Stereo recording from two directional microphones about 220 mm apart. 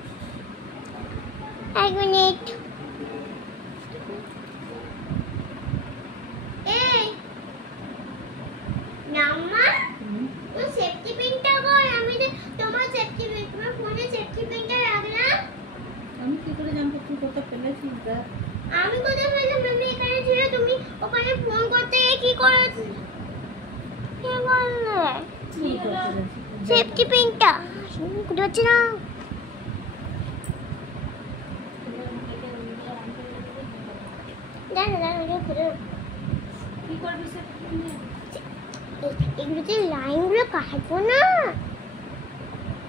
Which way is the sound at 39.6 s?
5° right (ahead or behind).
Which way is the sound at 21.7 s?
30° right (ahead or behind).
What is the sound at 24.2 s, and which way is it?
A woman's voice, 20° right (ahead or behind).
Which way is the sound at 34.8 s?
10° left (ahead or behind).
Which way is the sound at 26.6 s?
15° right (ahead or behind).